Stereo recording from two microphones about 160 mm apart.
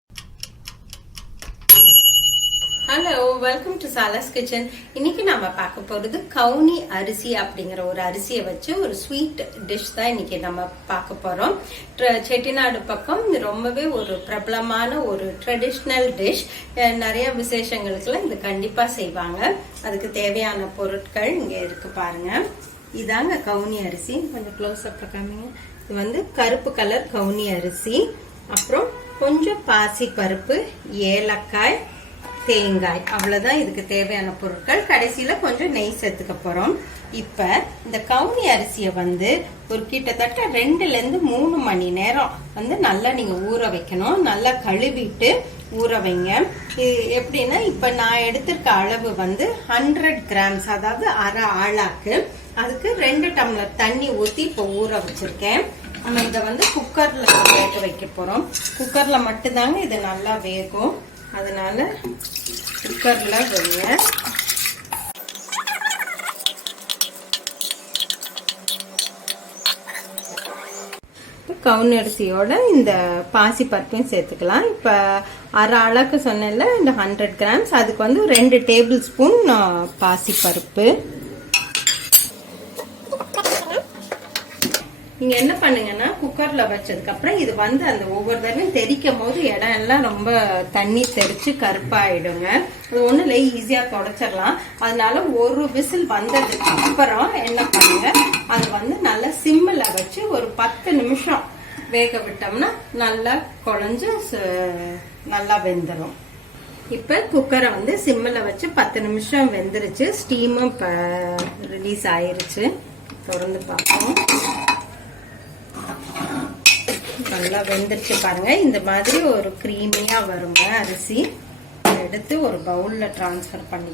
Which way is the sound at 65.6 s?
5° left (ahead or behind).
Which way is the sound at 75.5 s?
40° right (ahead or behind).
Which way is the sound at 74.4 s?
20° right (ahead or behind).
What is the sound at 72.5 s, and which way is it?
A woman's voice, 45° right (ahead or behind).